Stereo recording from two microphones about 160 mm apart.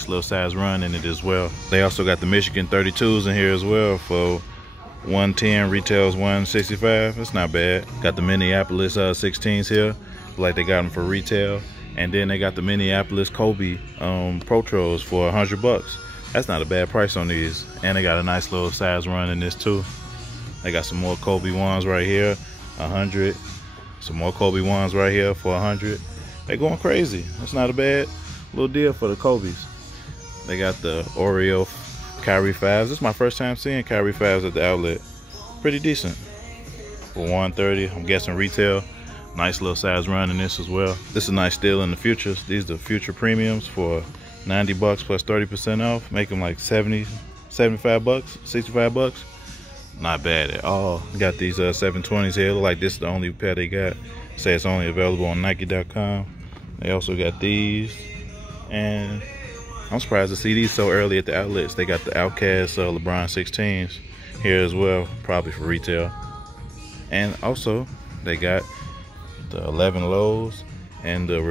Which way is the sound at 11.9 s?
10° left (ahead or behind).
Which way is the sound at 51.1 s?
10° left (ahead or behind).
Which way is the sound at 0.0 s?
10° left (ahead or behind).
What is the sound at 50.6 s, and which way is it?
Speech, 15° right (ahead or behind).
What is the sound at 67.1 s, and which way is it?
Speech, centre (ahead or behind).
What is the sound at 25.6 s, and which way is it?
Speech, 10° right (ahead or behind).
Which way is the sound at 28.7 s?
15° right (ahead or behind).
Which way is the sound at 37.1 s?
5° left (ahead or behind).